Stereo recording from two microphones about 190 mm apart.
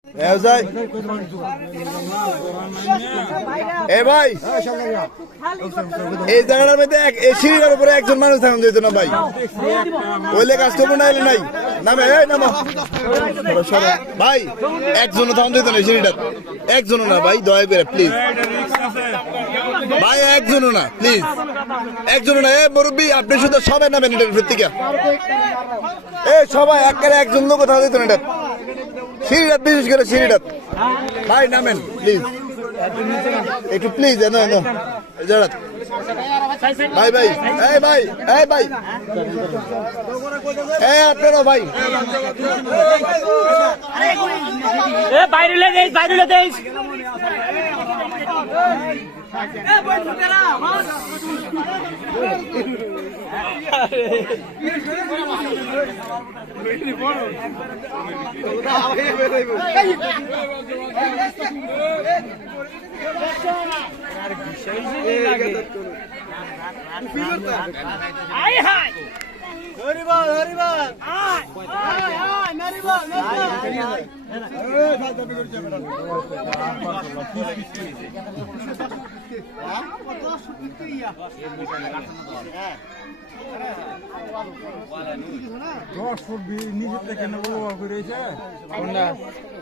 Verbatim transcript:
ভাই এই জায়গাটার মধ্যে এই সিঁড়িটার উপরে একজন মানুষ থাকুন যেত না ভাই, ওইলে কাজ করবো না এলে নাই নামে নামো ভাই, একজনও থাকুন যেত না সিঁড়িটা, একজনও না ভাই, দয়া করে প্লিজ ভাই, একজনও না প্লিজ, একজনও না। এ মুরব্বী আপনি শুধু সবাই নামেন এটার ভিত্তি থেকে, এই সবাই একেবারে একজন লোক থাকা যেত না এটা সিঁড়িটা, বিশেষ করে সিঁড়িটা ভাই নামেন প্লিজ একটু প্লিজ, ভাই ভাই এই ভাই এই ভাই এই আপনারও ভাই বাইরে বাইরে দশ ফুট নিজের থেকে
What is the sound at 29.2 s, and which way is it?
A man's voice, 50° left (ahead or behind).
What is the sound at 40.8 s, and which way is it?
A man's voice, 55° left (ahead or behind).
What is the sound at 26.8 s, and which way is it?
Speech, 45° left (ahead or behind).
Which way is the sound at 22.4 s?
60° left (ahead or behind).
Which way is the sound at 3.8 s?
45° left (ahead or behind).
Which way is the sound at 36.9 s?
65° left (ahead or behind).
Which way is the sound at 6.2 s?
40° left (ahead or behind).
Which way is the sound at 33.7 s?
50° left (ahead or behind).